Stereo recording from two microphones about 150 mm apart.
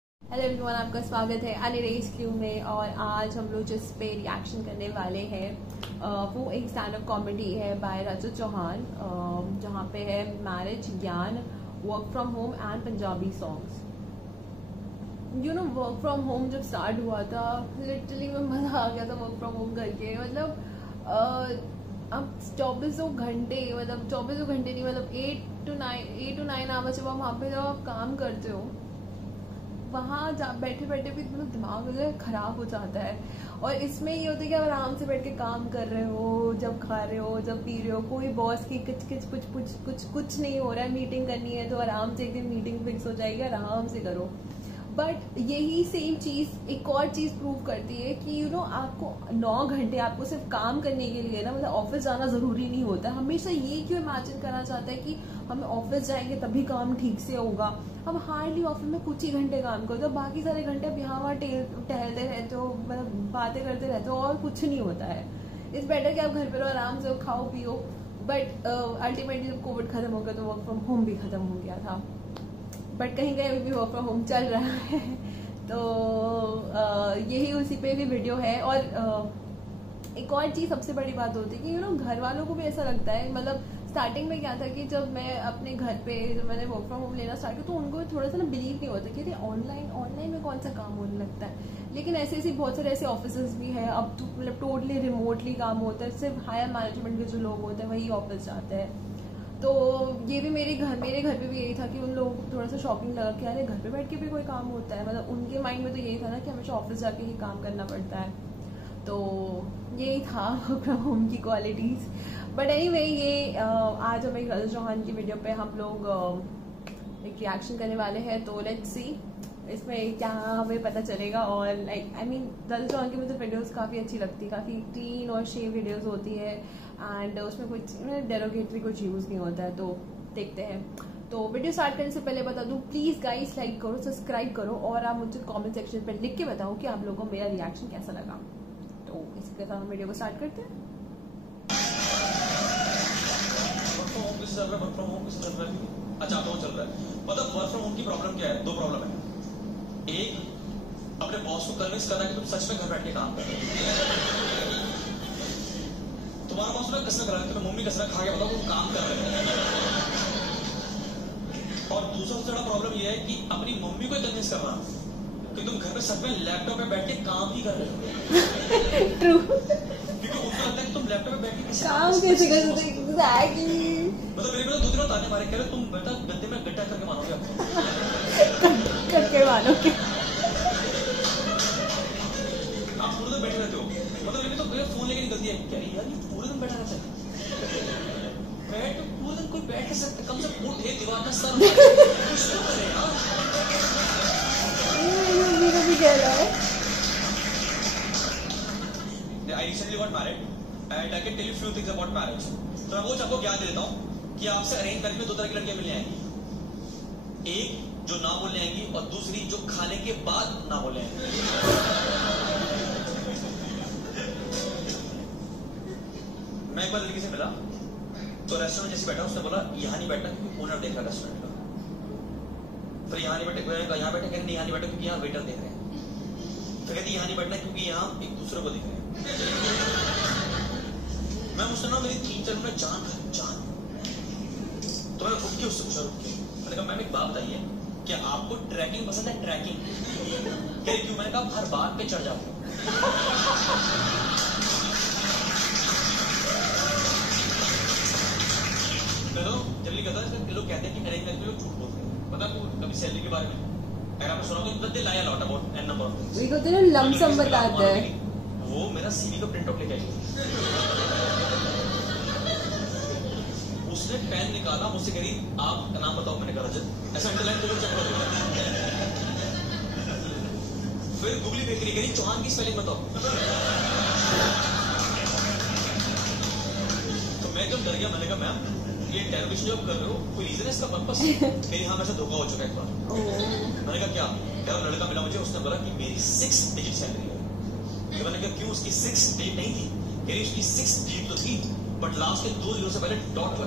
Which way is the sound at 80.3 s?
15° right (ahead or behind).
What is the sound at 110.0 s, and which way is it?
Music, 15° right (ahead or behind).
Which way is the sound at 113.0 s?
15° right (ahead or behind).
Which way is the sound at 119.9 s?
15° right (ahead or behind).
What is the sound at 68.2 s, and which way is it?
A woman's voice, 15° right (ahead or behind).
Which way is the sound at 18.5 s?
20° right (ahead or behind).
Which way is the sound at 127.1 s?
15° right (ahead or behind).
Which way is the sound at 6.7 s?
15° right (ahead or behind).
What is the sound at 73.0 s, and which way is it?
A woman's voice, 15° right (ahead or behind).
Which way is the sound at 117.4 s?
20° right (ahead or behind).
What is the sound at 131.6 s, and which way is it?
A woman's voice, 15° right (ahead or behind).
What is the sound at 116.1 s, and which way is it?
A woman's voice, 15° right (ahead or behind).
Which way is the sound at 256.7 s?
25° right (ahead or behind).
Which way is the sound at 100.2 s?
15° right (ahead or behind).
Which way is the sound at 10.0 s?
15° right (ahead or behind).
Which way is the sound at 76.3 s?
15° right (ahead or behind).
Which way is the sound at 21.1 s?
20° right (ahead or behind).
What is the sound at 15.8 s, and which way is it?
A woman's voice, 15° right (ahead or behind).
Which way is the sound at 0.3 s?
20° right (ahead or behind).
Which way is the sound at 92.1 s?
15° right (ahead or behind).